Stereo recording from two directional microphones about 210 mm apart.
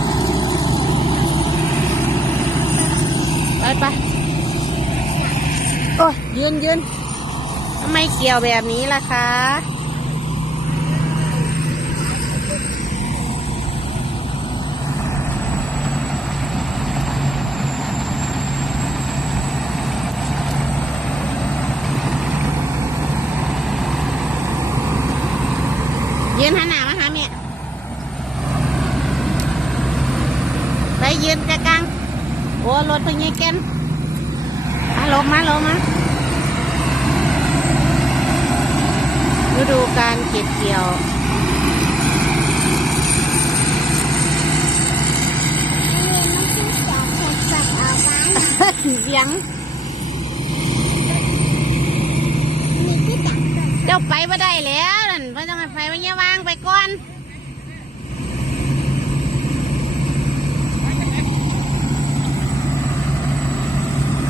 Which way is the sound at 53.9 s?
15° right (ahead or behind).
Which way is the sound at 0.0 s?
15° left (ahead or behind).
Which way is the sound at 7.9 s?
Centre (ahead or behind).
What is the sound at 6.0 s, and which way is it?
Speech, 15° left (ahead or behind).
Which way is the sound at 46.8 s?
20° left (ahead or behind).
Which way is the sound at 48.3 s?
15° left (ahead or behind).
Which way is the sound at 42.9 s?
Centre (ahead or behind).